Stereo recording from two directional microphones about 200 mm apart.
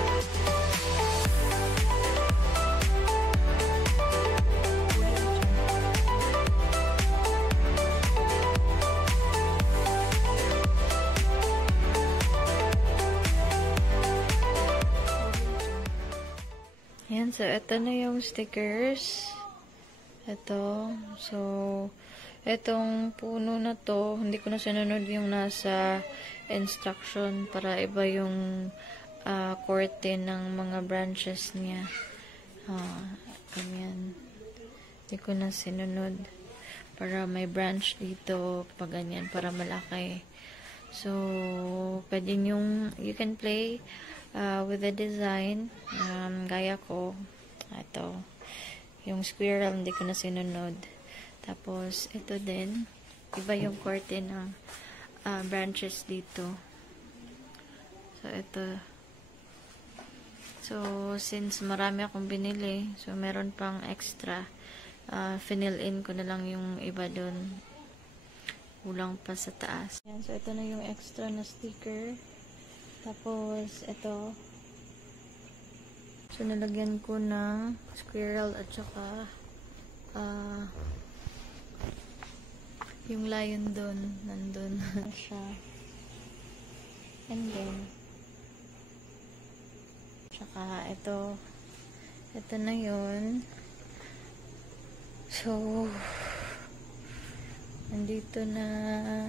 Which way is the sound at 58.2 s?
5° left (ahead or behind).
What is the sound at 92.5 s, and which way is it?
Speech, 10° right (ahead or behind).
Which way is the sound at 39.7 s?
Centre (ahead or behind).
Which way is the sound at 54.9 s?
10° left (ahead or behind).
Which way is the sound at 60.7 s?
Centre (ahead or behind).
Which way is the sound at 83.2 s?
Centre (ahead or behind).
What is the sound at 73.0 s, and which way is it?
Speech, centre (ahead or behind).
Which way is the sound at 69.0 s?
Centre (ahead or behind).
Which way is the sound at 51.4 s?
5° right (ahead or behind).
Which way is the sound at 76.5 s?
10° right (ahead or behind).